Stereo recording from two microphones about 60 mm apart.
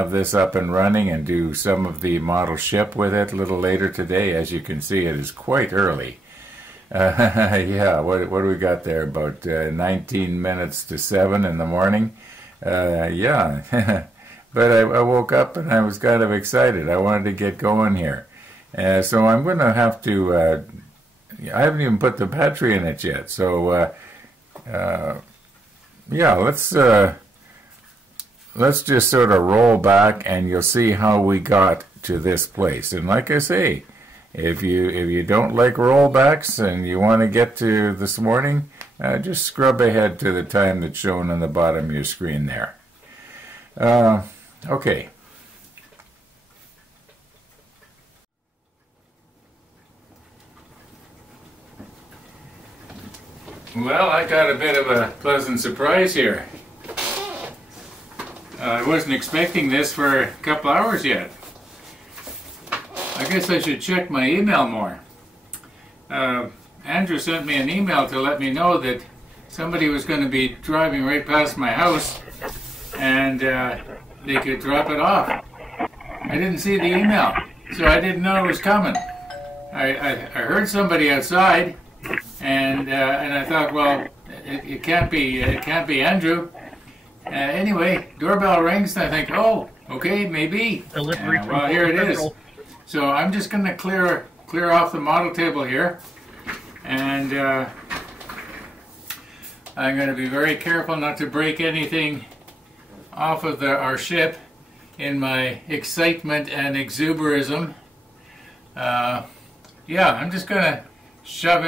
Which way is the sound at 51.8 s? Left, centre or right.
Centre.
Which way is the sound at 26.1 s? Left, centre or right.
Right.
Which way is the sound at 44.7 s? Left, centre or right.
Right.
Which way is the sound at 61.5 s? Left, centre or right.
Centre.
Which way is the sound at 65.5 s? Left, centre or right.
Centre.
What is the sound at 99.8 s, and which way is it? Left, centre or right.
Speech, centre.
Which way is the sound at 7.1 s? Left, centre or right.
Right.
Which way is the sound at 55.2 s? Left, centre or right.
Centre.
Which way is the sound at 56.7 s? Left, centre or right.
Right.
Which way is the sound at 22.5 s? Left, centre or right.
Right.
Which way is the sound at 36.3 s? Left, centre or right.
Right.